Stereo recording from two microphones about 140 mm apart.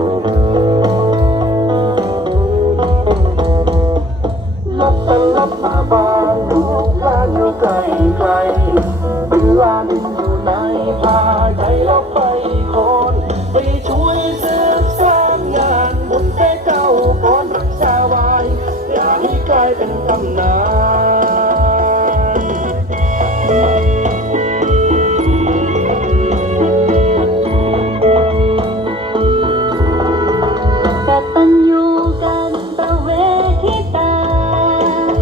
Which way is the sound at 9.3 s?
20° right (ahead or behind).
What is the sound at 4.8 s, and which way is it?
Music, 35° right (ahead or behind).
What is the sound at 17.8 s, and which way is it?
Music, 75° right (ahead or behind).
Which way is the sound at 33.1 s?
40° right (ahead or behind).